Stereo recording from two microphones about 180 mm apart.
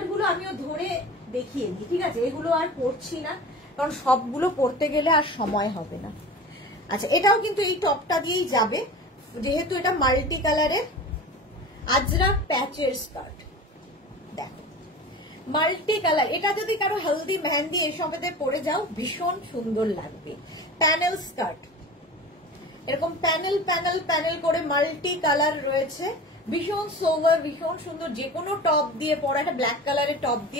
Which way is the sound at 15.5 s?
25° left (ahead or behind).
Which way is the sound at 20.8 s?
20° left (ahead or behind).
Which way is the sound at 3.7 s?
5° left (ahead or behind).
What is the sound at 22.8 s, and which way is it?
A woman's voice, 20° left (ahead or behind).